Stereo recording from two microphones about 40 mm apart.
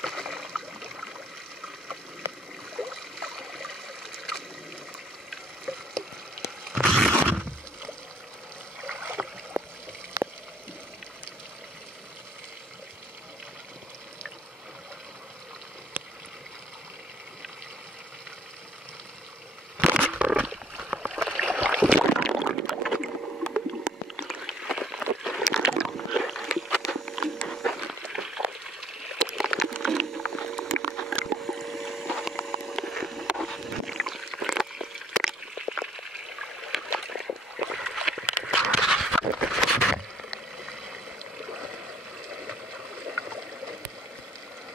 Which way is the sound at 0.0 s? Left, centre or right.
Centre.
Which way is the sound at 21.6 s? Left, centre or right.
Right.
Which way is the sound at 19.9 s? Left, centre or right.
Right.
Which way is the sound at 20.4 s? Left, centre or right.
Centre.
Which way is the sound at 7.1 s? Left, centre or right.
Right.